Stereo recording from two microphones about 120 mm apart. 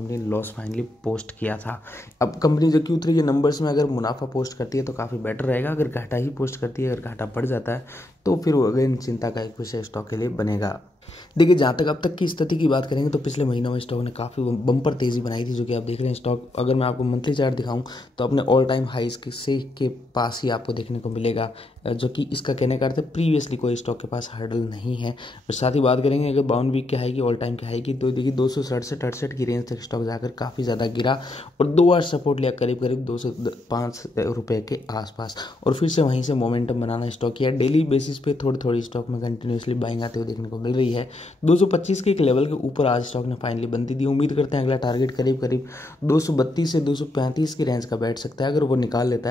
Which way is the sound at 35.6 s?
45° left (ahead or behind).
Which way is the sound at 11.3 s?
40° left (ahead or behind).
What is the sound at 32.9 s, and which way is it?
Speech, 45° left (ahead or behind).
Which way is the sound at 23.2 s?
65° left (ahead or behind).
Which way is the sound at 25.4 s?
70° left (ahead or behind).